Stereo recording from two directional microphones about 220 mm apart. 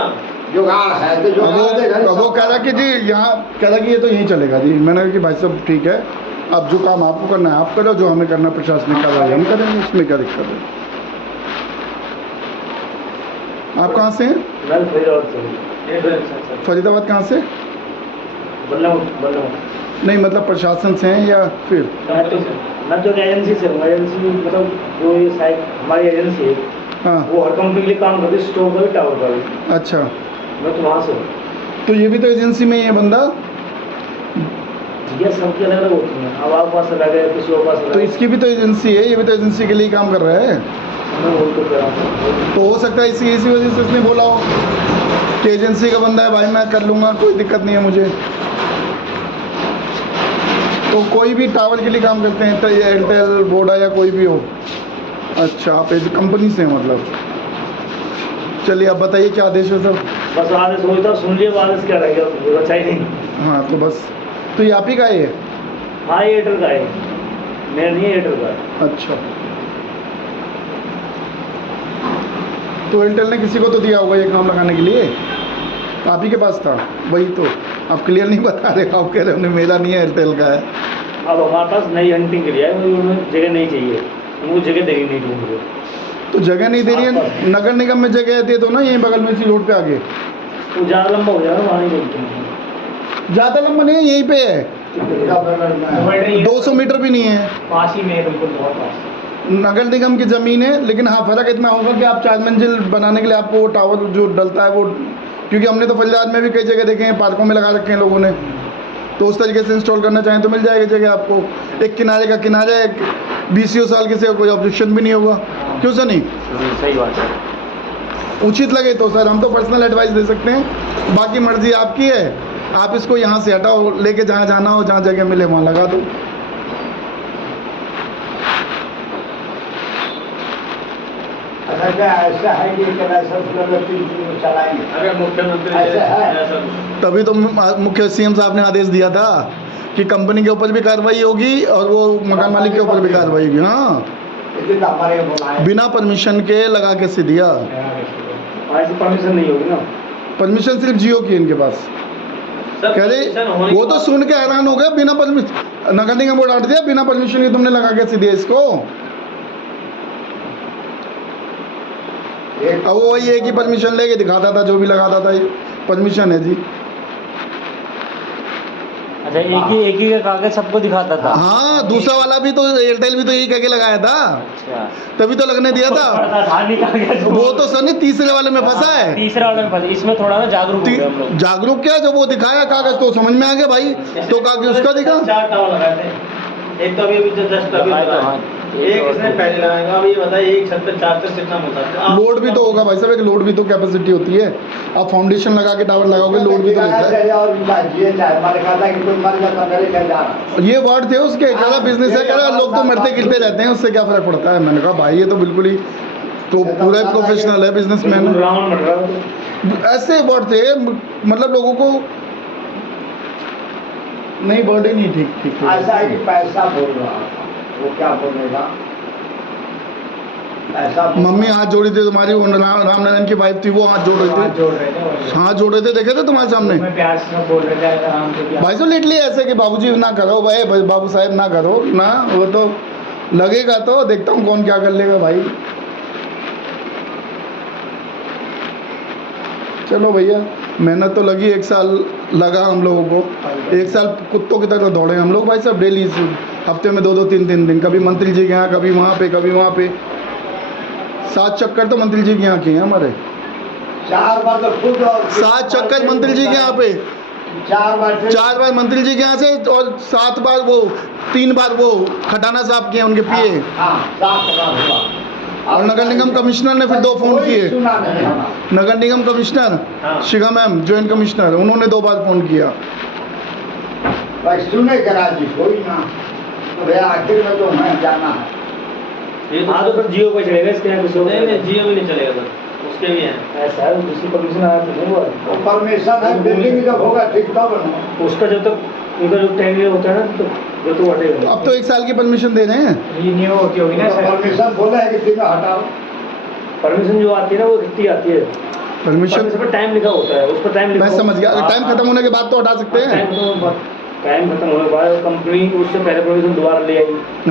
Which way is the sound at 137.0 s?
55° right (ahead or behind).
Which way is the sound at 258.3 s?
55° right (ahead or behind).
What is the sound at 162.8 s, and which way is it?
A man's voice, 50° right (ahead or behind).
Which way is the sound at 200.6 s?
50° right (ahead or behind).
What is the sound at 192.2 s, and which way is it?
A man's voice, 45° right (ahead or behind).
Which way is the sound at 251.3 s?
50° right (ahead or behind).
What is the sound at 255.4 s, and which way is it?
A man's voice, 55° right (ahead or behind).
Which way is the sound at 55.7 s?
55° right (ahead or behind).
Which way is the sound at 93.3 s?
40° right (ahead or behind).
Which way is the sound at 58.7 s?
55° right (ahead or behind).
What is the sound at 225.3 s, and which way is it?
A man's voice, 55° right (ahead or behind).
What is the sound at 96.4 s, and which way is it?
A man's voice, 50° right (ahead or behind).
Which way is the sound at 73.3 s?
45° right (ahead or behind).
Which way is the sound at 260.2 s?
55° right (ahead or behind).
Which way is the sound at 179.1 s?
15° right (ahead or behind).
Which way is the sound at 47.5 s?
50° right (ahead or behind).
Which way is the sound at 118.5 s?
50° right (ahead or behind).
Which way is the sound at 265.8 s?
50° right (ahead or behind).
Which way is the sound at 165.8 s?
50° right (ahead or behind).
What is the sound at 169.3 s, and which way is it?
A man's voice, 15° right (ahead or behind).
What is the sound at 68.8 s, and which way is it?
A man's voice, 50° right (ahead or behind).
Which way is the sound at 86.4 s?
50° right (ahead or behind).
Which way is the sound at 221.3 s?
55° right (ahead or behind).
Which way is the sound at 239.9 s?
45° right (ahead or behind).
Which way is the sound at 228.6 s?
45° right (ahead or behind).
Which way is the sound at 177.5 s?
60° right (ahead or behind).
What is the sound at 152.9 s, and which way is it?
A man's voice, 50° right (ahead or behind).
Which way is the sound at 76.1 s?
50° right (ahead or behind).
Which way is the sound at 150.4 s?
50° right (ahead or behind).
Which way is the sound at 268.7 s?
55° right (ahead or behind).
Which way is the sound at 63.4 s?
50° right (ahead or behind).